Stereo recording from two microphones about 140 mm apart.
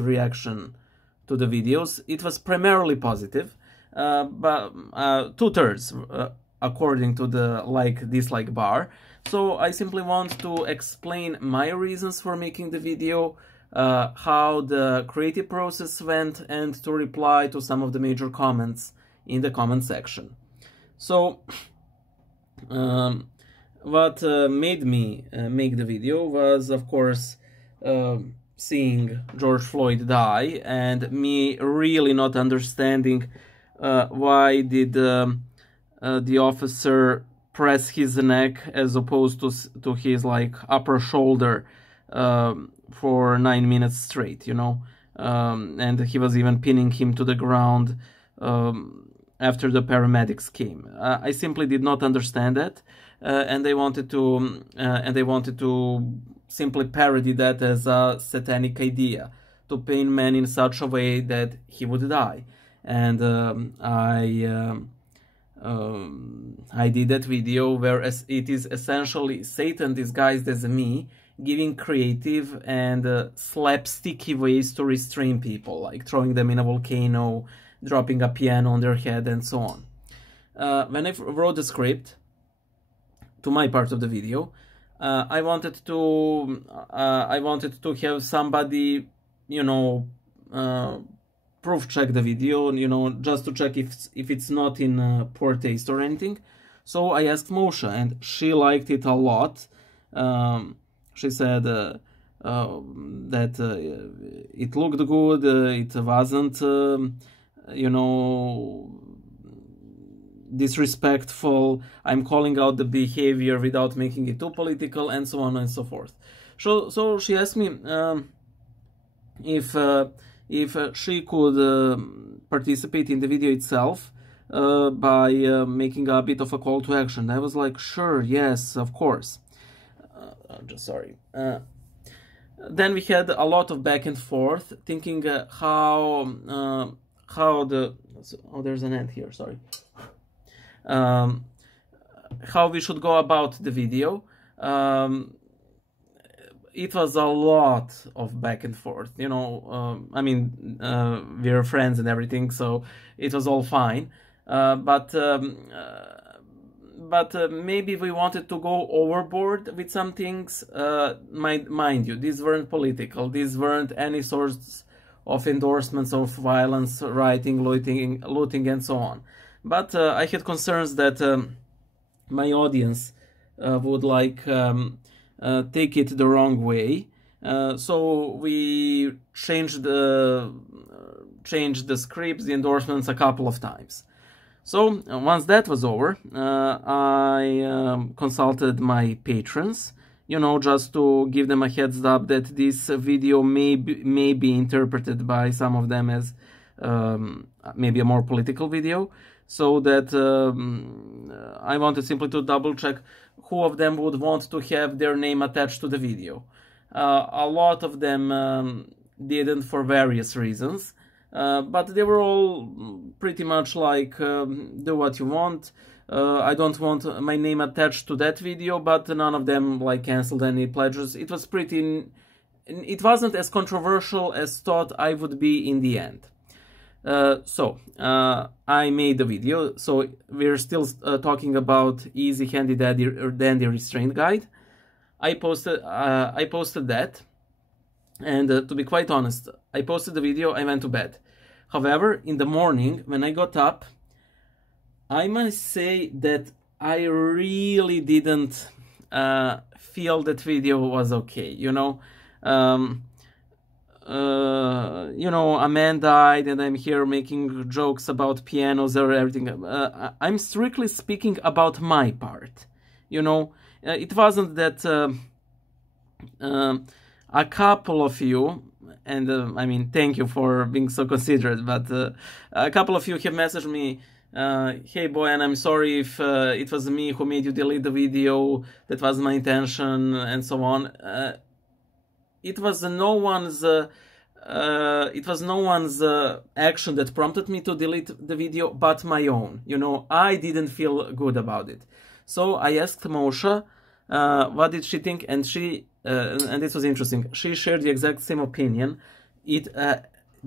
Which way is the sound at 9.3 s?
15° right (ahead or behind).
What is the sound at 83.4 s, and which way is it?
Speech, 25° right (ahead or behind).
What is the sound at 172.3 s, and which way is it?
Speech, 45° right (ahead or behind).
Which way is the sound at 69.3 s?
10° right (ahead or behind).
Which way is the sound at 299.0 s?
25° right (ahead or behind).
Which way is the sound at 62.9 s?
35° right (ahead or behind).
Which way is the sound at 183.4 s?
25° right (ahead or behind).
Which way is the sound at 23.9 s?
45° right (ahead or behind).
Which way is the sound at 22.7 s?
35° right (ahead or behind).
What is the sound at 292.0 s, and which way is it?
Speech, 30° right (ahead or behind).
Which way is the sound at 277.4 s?
5° right (ahead or behind).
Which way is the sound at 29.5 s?
15° right (ahead or behind).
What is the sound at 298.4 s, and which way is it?
Speech, 10° right (ahead or behind).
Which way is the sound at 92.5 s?
55° right (ahead or behind).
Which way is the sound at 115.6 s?
40° right (ahead or behind).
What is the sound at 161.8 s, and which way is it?
Speech, 15° right (ahead or behind).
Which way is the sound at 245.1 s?
50° right (ahead or behind).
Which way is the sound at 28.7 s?
90° right.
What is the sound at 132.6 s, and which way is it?
Speech, 5° right (ahead or behind).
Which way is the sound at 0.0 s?
20° right (ahead or behind).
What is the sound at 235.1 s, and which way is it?
Speech, centre (ahead or behind).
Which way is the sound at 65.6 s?
45° right (ahead or behind).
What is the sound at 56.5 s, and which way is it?
Speech, 20° right (ahead or behind).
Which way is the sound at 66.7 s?
30° right (ahead or behind).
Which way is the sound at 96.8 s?
25° right (ahead or behind).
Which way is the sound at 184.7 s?
5° right (ahead or behind).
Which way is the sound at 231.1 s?
20° right (ahead or behind).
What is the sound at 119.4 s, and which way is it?
Speech, 30° right (ahead or behind).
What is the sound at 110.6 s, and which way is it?
Speech, 45° right (ahead or behind).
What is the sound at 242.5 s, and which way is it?
Speech, 40° right (ahead or behind).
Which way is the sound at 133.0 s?
20° right (ahead or behind).